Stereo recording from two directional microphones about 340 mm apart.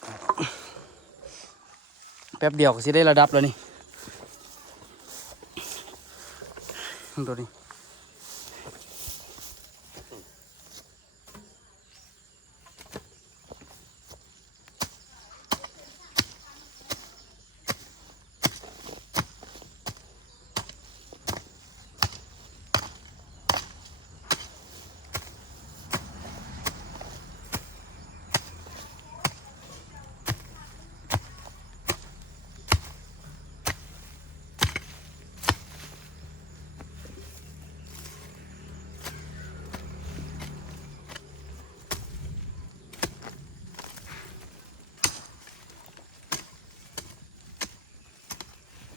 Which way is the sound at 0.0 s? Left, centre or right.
Centre.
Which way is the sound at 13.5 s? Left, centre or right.
Centre.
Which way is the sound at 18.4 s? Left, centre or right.
Centre.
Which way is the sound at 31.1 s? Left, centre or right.
Centre.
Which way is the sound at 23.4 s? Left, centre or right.
Centre.